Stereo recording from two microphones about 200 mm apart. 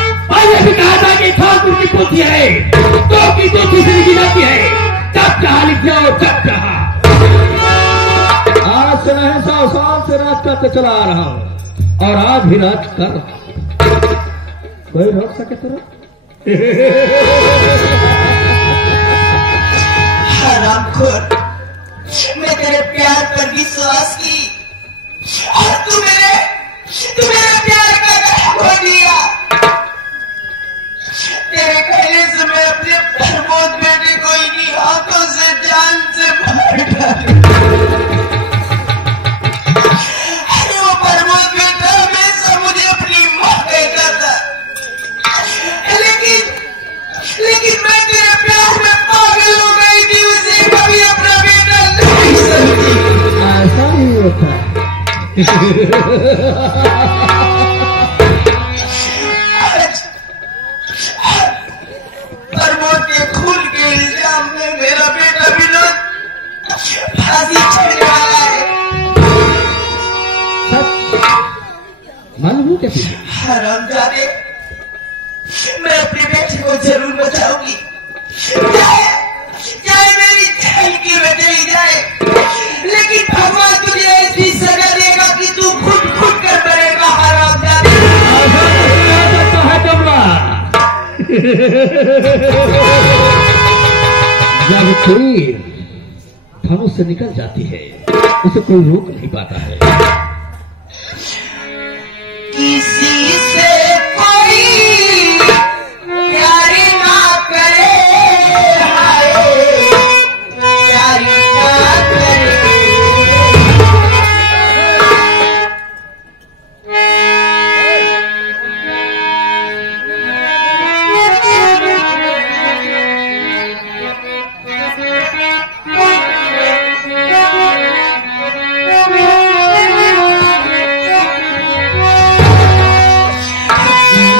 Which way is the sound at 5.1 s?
55° left (ahead or behind).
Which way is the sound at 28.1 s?
25° left (ahead or behind).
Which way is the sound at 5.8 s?
55° left (ahead or behind).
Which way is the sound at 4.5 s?
25° left (ahead or behind).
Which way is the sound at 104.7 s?
25° left (ahead or behind).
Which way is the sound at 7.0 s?
Centre (ahead or behind).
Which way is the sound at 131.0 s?
55° left (ahead or behind).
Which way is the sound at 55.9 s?
55° left (ahead or behind).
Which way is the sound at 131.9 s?
25° left (ahead or behind).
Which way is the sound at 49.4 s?
25° left (ahead or behind).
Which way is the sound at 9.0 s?
25° left (ahead or behind).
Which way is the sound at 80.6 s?
25° left (ahead or behind).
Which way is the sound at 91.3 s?
55° left (ahead or behind).